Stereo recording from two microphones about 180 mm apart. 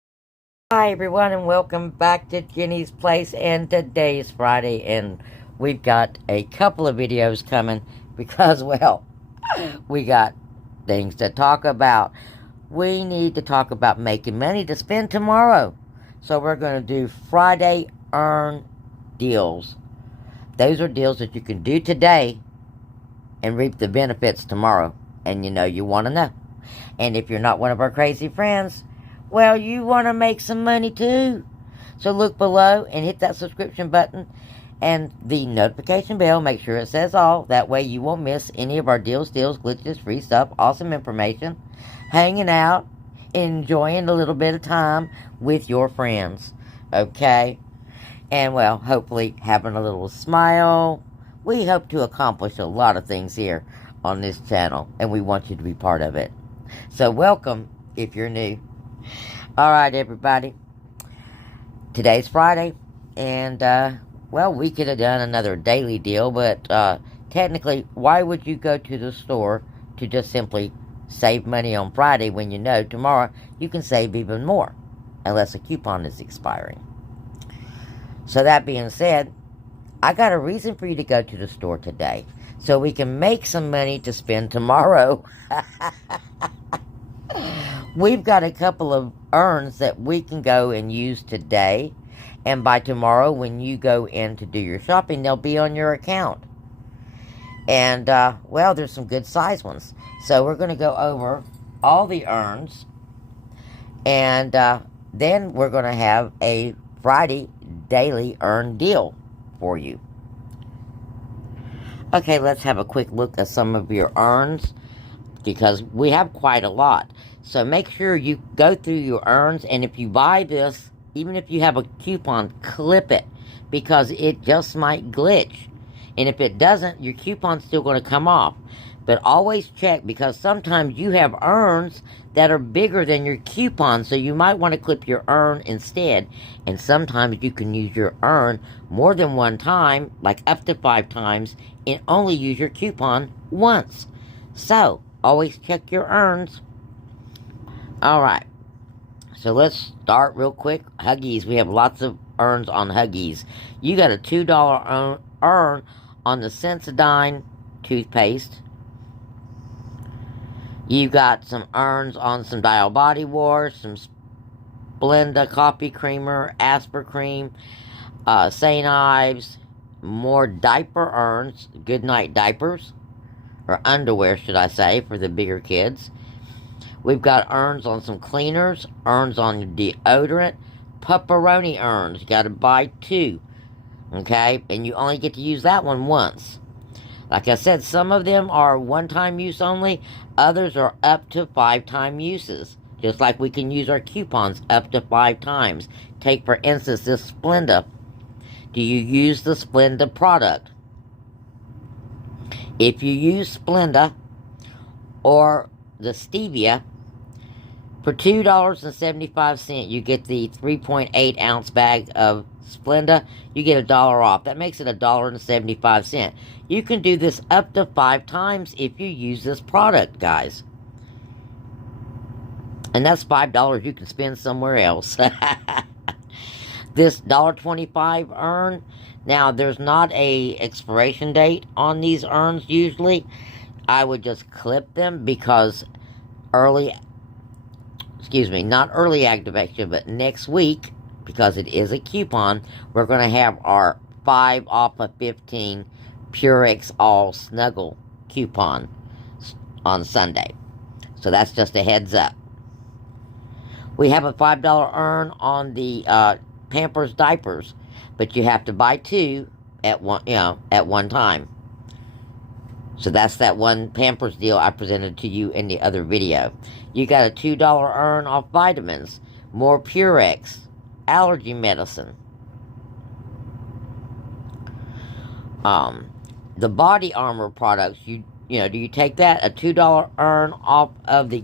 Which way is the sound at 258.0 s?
30° left (ahead or behind).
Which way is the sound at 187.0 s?
25° left (ahead or behind).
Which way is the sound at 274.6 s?
25° left (ahead or behind).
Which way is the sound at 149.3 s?
30° left (ahead or behind).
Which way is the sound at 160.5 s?
25° left (ahead or behind).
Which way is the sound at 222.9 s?
30° left (ahead or behind).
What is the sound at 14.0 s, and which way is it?
Speech, 15° right (ahead or behind).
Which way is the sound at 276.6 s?
25° left (ahead or behind).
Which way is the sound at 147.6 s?
25° left (ahead or behind).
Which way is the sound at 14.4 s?
10° left (ahead or behind).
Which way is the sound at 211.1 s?
30° left (ahead or behind).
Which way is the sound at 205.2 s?
25° left (ahead or behind).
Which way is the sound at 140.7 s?
30° left (ahead or behind).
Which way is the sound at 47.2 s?
20° left (ahead or behind).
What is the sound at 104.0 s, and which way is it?
Speech, 20° left (ahead or behind).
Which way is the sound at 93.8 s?
10° left (ahead or behind).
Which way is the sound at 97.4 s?
15° left (ahead or behind).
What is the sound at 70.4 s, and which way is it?
Speech, 10° left (ahead or behind).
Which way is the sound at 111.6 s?
Centre (ahead or behind).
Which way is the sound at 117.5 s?
25° left (ahead or behind).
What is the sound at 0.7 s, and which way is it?
Speech, 10° left (ahead or behind).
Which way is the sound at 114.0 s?
30° left (ahead or behind).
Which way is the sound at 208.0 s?
25° left (ahead or behind).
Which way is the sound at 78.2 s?
15° left (ahead or behind).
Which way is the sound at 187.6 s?
30° left (ahead or behind).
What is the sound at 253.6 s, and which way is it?
Speech, 25° left (ahead or behind).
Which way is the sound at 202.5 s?
30° left (ahead or behind).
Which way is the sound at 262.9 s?
30° left (ahead or behind).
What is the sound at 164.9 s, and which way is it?
Speech, 25° left (ahead or behind).